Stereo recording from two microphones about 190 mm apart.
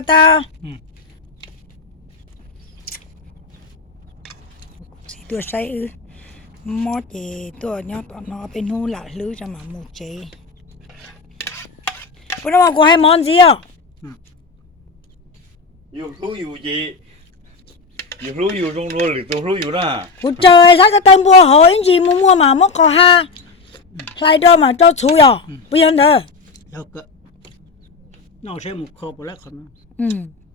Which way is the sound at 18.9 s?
45° right (ahead or behind).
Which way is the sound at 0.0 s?
25° left (ahead or behind).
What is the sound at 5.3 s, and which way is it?
Speech, 10° left (ahead or behind).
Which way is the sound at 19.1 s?
30° right (ahead or behind).